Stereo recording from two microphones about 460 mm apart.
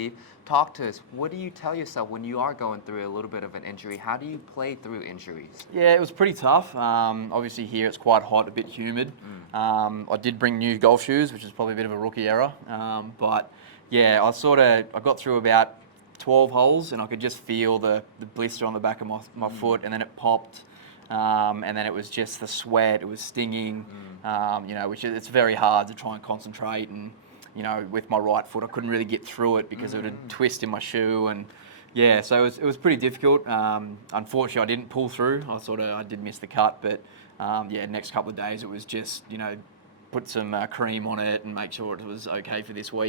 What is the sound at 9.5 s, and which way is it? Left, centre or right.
Speech, right.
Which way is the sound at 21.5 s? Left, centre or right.
Right.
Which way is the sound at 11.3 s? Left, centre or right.
Right.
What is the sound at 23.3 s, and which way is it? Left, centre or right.
Speech, right.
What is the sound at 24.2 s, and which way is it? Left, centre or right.
Speech, right.